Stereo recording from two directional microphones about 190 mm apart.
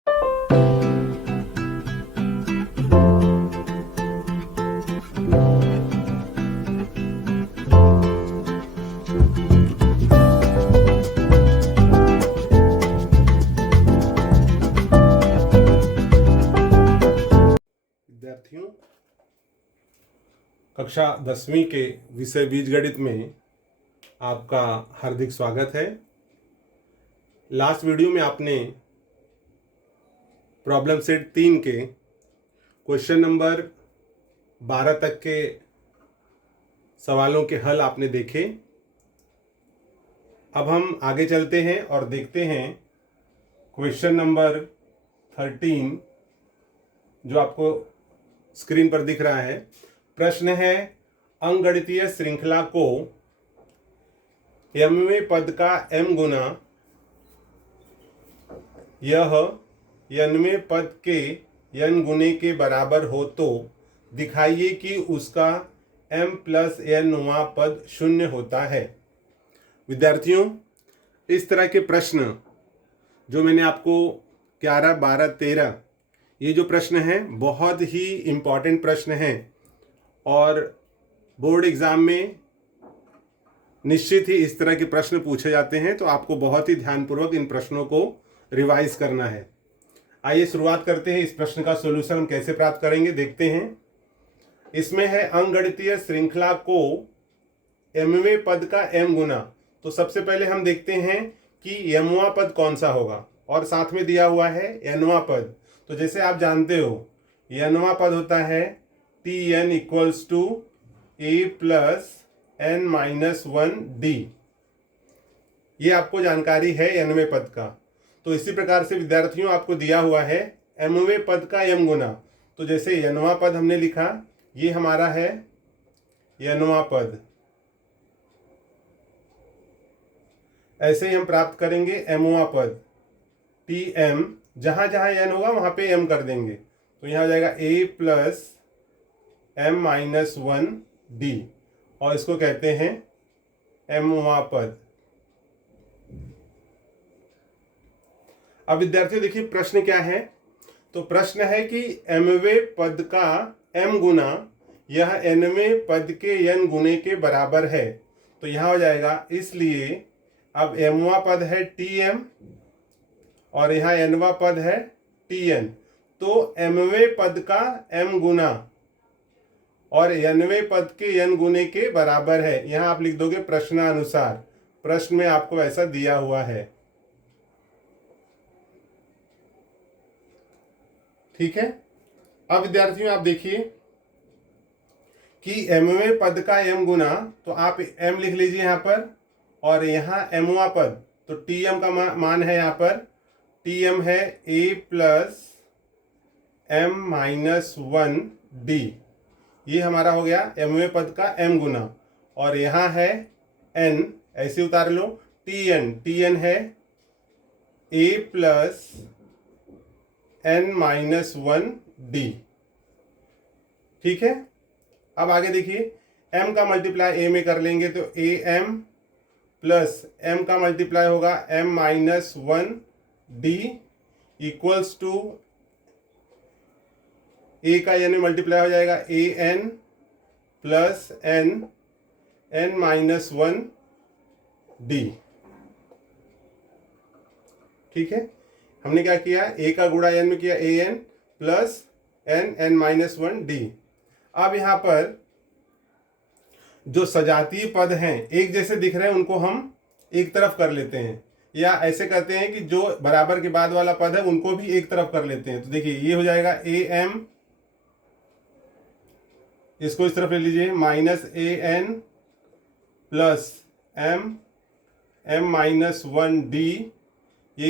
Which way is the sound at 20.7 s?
40° right (ahead or behind).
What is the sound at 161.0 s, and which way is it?
Speech, 45° right (ahead or behind).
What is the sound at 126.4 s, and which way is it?
A man's voice, 40° right (ahead or behind).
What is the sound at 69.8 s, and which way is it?
Speech, 50° right (ahead or behind).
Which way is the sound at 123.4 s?
45° right (ahead or behind).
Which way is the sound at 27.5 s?
45° right (ahead or behind).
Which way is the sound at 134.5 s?
45° right (ahead or behind).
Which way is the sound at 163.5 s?
45° right (ahead or behind).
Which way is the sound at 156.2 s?
45° right (ahead or behind).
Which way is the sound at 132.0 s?
45° right (ahead or behind).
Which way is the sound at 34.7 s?
55° right (ahead or behind).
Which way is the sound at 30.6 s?
50° right (ahead or behind).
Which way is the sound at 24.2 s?
50° right (ahead or behind).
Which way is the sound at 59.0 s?
40° right (ahead or behind).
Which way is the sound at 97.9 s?
45° right (ahead or behind).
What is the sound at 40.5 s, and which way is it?
Speech, 50° right (ahead or behind).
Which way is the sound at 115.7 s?
45° right (ahead or behind).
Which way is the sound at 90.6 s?
45° right (ahead or behind).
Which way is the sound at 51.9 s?
45° right (ahead or behind).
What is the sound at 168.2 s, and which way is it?
Speech, 45° right (ahead or behind).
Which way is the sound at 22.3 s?
50° right (ahead or behind).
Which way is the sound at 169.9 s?
45° right (ahead or behind).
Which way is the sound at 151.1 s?
50° right (ahead or behind).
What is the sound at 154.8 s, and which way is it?
A man's voice, 45° right (ahead or behind).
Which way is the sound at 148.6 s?
45° right (ahead or behind).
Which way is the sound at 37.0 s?
50° right (ahead or behind).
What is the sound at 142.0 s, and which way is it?
A man's voice, 45° right (ahead or behind).